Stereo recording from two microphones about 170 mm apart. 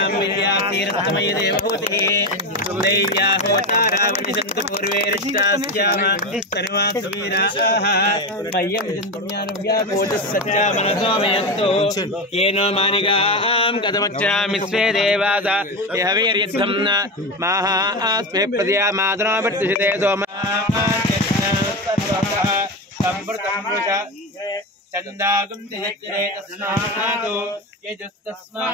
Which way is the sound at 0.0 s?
75° left (ahead or behind).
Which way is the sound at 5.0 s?
70° left (ahead or behind).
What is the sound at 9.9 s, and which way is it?
Speech, 50° left (ahead or behind).